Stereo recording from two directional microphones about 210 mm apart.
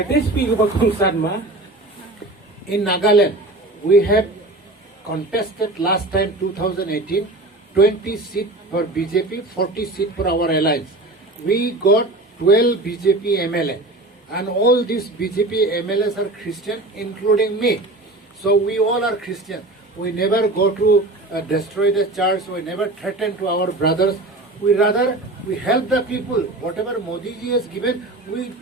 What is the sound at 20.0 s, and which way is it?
A man's voice, 45° left (ahead or behind).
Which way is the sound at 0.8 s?
50° left (ahead or behind).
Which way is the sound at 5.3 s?
45° left (ahead or behind).